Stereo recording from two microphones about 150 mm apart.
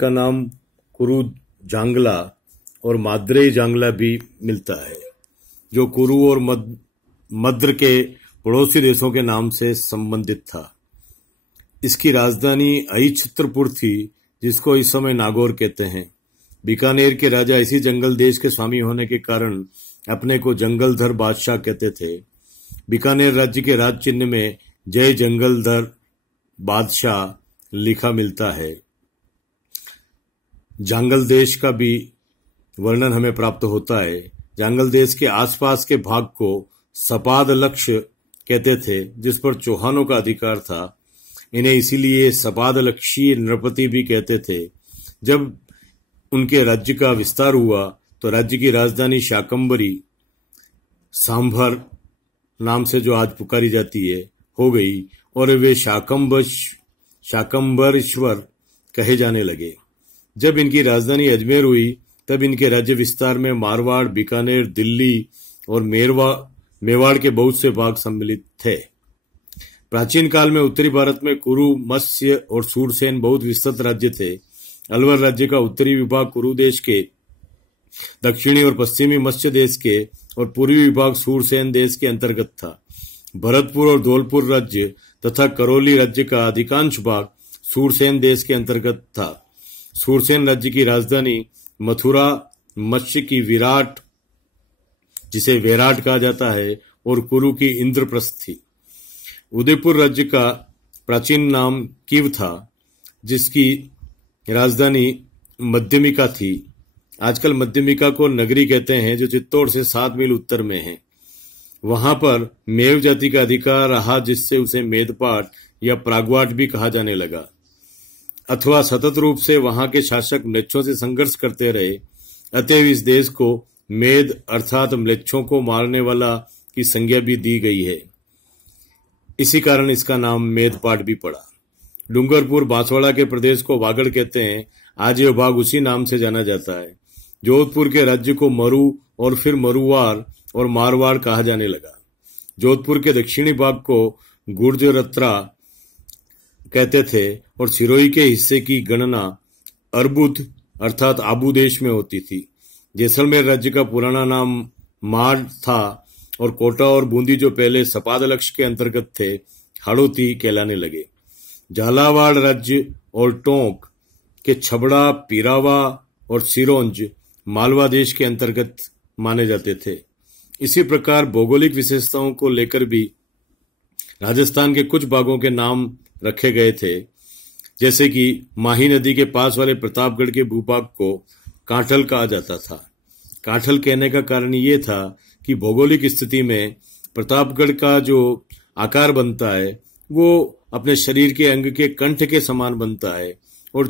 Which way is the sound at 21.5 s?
20° left (ahead or behind).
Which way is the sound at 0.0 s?
20° left (ahead or behind).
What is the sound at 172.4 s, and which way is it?
Speech, 35° left (ahead or behind).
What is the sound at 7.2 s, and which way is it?
A man's voice, 15° left (ahead or behind).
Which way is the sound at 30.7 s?
20° left (ahead or behind).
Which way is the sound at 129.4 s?
25° left (ahead or behind).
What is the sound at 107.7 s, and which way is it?
Speech, 30° left (ahead or behind).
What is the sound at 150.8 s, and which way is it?
A man's voice, 25° left (ahead or behind).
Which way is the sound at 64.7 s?
25° left (ahead or behind).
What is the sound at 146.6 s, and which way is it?
A man's voice, 25° left (ahead or behind).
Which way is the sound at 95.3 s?
25° left (ahead or behind).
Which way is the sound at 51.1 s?
20° left (ahead or behind).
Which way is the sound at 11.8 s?
20° left (ahead or behind).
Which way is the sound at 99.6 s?
30° left (ahead or behind).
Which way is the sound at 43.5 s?
20° left (ahead or behind).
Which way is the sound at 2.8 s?
10° left (ahead or behind).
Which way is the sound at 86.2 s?
25° left (ahead or behind).